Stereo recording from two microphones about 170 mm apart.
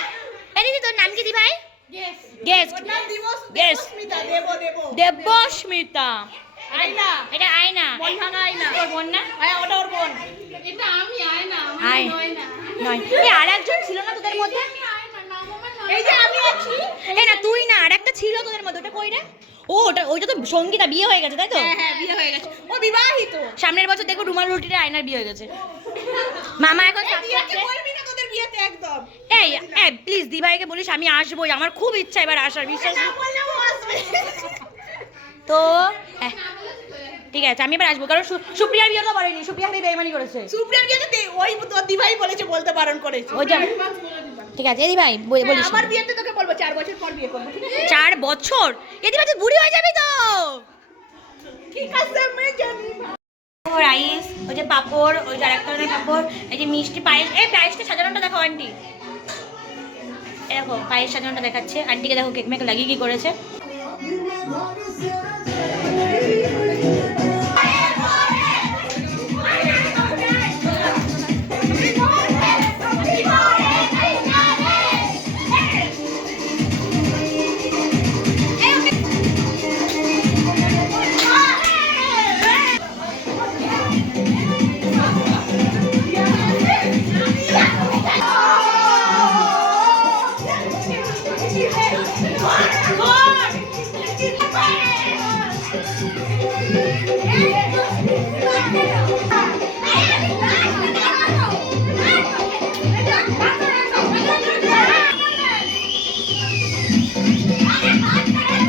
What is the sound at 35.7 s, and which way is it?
A child's voice, centre (ahead or behind).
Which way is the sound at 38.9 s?
15° right (ahead or behind).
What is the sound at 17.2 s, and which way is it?
A woman's voice, 10° right (ahead or behind).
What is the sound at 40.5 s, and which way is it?
A woman's voice, 50° right (ahead or behind).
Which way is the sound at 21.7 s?
90° right.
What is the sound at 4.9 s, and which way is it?
A woman's voice, centre (ahead or behind).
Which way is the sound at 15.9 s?
90° right.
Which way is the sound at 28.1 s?
50° right (ahead or behind).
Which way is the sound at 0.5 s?
10° right (ahead or behind).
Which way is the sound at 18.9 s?
30° right (ahead or behind).